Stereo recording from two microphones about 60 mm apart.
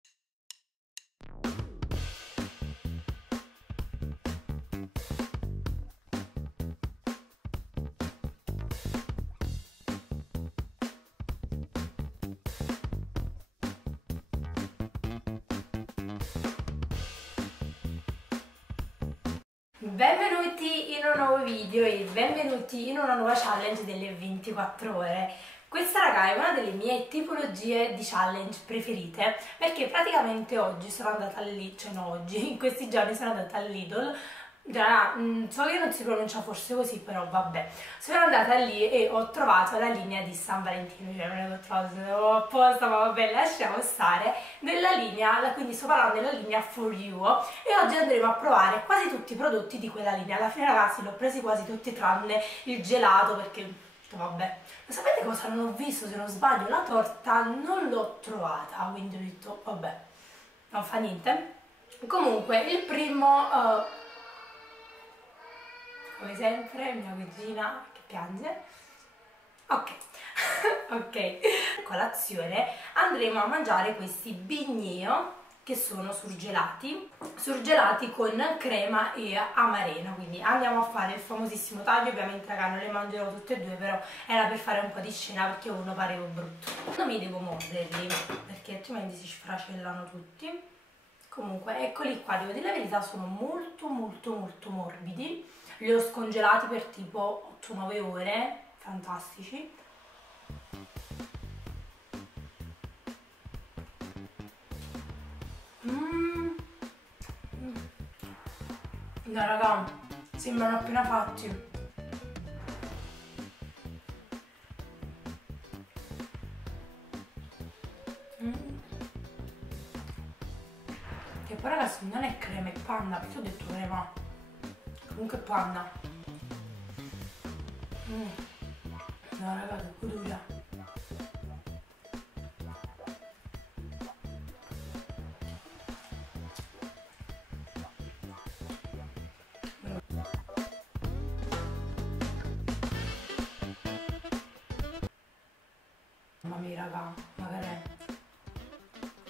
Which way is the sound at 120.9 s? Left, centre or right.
Centre.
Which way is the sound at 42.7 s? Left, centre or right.
Centre.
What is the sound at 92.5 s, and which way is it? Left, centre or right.
Cutlery, centre.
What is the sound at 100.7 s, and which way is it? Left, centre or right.
Music, centre.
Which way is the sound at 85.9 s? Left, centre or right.
Centre.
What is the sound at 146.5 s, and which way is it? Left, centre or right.
Music, centre.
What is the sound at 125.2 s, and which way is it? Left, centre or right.
Music, centre.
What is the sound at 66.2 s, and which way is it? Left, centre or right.
A woman's voice, centre.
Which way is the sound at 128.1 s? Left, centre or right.
Centre.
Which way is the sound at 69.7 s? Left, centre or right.
Centre.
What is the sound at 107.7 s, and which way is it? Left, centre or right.
Music, centre.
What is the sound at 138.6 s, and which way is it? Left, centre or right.
Music, centre.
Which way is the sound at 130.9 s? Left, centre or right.
Centre.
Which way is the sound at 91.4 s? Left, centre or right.
Centre.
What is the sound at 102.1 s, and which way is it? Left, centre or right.
Hair dryer, centre.